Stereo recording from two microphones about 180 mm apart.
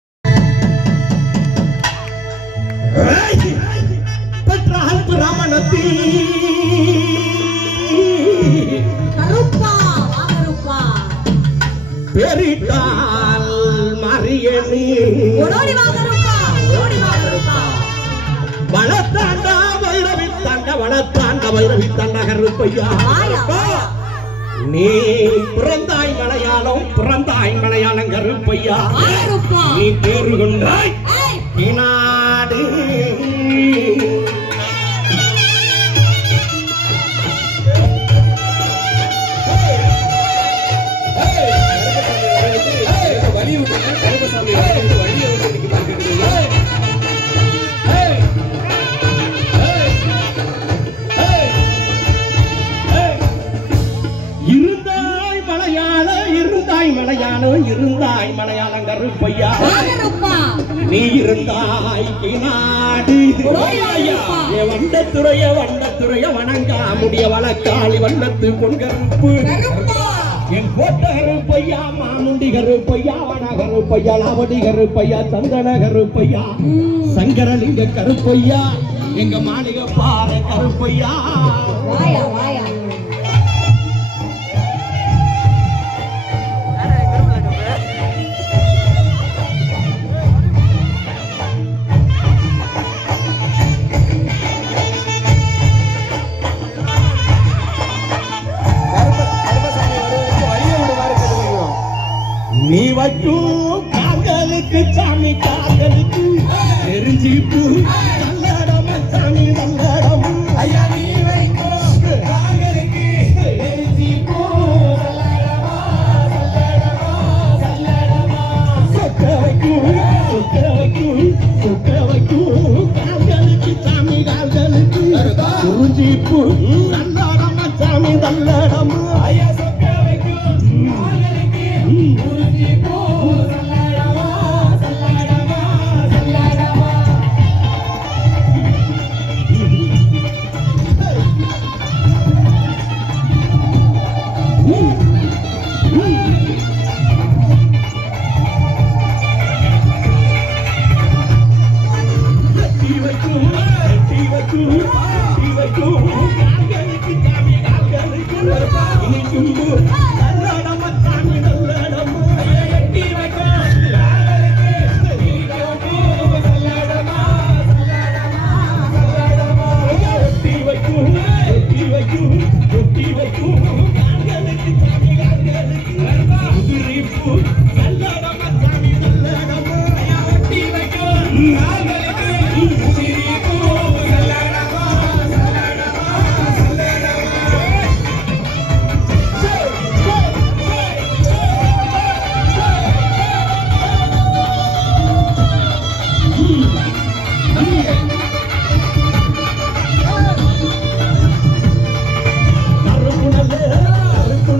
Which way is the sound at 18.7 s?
45° left (ahead or behind).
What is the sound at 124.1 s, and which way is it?
Music, 25° left (ahead or behind).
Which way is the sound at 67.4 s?
65° left (ahead or behind).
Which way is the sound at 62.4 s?
40° left (ahead or behind).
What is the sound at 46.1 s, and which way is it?
Music, 60° left (ahead or behind).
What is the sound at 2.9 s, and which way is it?
Music, 45° left (ahead or behind).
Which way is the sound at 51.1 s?
55° left (ahead or behind).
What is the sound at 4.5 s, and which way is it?
Music, 45° left (ahead or behind).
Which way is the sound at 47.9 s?
55° left (ahead or behind).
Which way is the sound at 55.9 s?
25° right (ahead or behind).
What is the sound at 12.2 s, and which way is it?
Music, 45° left (ahead or behind).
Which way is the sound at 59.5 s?
50° left (ahead or behind).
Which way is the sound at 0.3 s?
70° left (ahead or behind).